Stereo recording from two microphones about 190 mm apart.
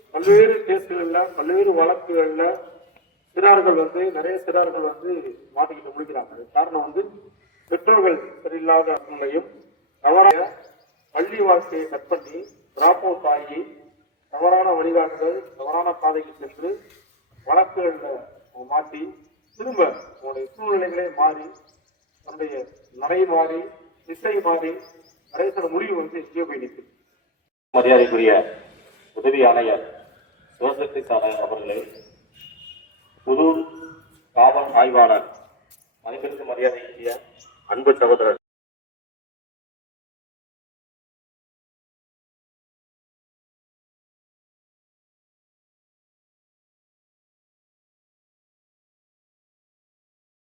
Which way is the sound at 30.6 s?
45° left (ahead or behind).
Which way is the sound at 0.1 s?
50° left (ahead or behind).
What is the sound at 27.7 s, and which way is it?
Speech, 45° left (ahead or behind).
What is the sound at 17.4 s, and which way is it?
A man's voice, 50° left (ahead or behind).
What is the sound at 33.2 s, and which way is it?
Speech, 50° left (ahead or behind).